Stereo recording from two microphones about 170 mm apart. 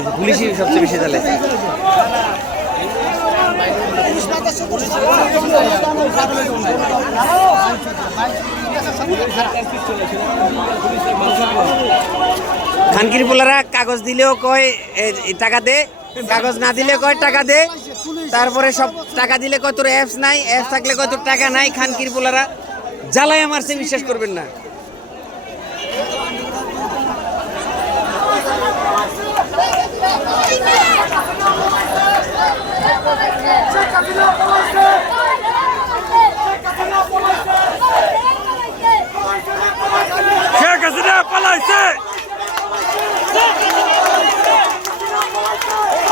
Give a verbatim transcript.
পুলিশই সবচেয়ে বেশি চালাইছে। খানকির পোলারা কাগজ দিলেও কয় টাকা দে, কাগজ না দিলে কয় টাকা দে, তারপরে সব টাকা দিলে কয় তোর অ্যাপস নাই, অ্যাপস থাকলে কয় তোর টাকা নাই। খানকির পোলারা জ্বালায় মারছে, বিশ্বাস করবেন না। শেখ হাসিনা পালাইছে।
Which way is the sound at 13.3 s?
5° left (ahead or behind).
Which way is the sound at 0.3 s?
5° right (ahead or behind).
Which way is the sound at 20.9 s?
Centre (ahead or behind).